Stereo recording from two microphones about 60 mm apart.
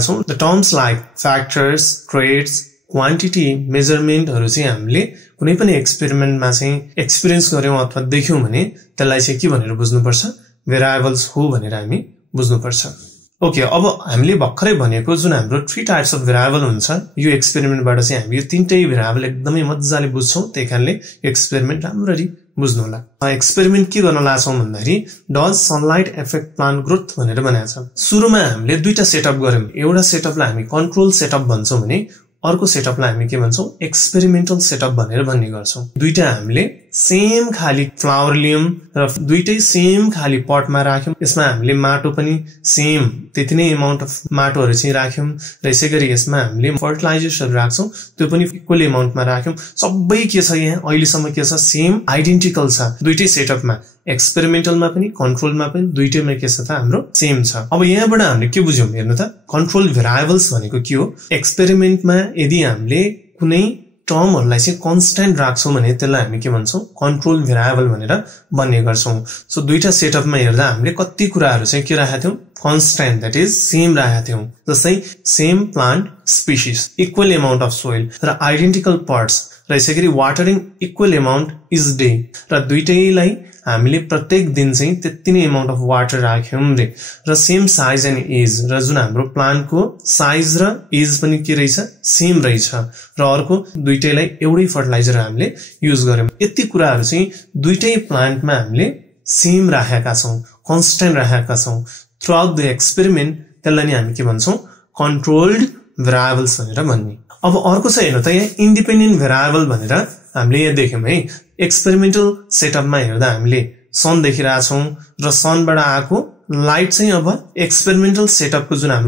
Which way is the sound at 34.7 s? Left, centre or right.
Left.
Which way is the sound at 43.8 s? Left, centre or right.
Left.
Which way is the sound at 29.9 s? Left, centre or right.
Left.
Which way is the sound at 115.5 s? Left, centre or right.
Left.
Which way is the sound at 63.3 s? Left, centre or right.
Left.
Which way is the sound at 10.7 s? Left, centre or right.
Left.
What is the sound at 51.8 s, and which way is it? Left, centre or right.
Speech, left.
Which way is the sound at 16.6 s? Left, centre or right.
Left.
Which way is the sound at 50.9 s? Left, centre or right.
Left.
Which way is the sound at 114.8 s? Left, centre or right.
Left.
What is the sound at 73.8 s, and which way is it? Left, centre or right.
Speech, left.